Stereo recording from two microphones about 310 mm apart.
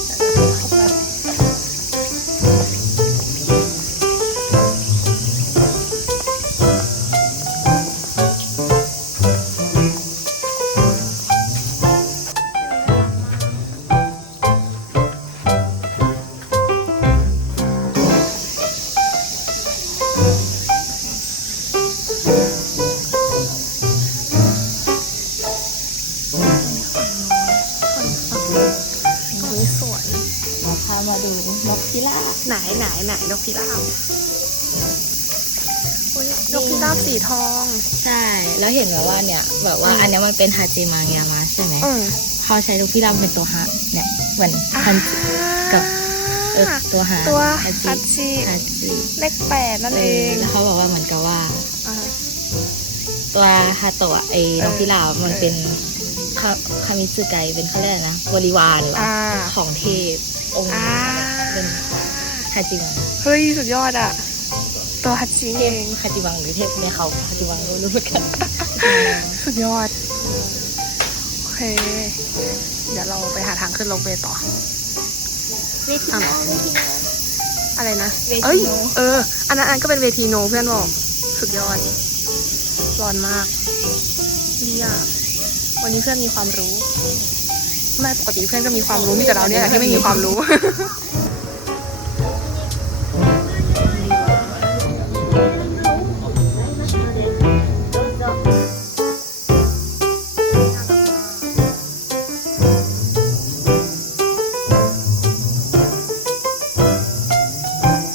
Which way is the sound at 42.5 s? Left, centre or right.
Right.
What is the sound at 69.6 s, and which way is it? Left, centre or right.
Cricket, centre.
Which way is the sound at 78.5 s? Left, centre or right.
Centre.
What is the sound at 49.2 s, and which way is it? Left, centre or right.
Speech, centre.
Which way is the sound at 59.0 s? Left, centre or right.
Centre.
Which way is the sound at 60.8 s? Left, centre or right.
Centre.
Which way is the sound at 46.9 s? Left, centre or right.
Right.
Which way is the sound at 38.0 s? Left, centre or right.
Right.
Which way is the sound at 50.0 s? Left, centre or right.
Right.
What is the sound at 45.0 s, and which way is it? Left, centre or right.
Speech, centre.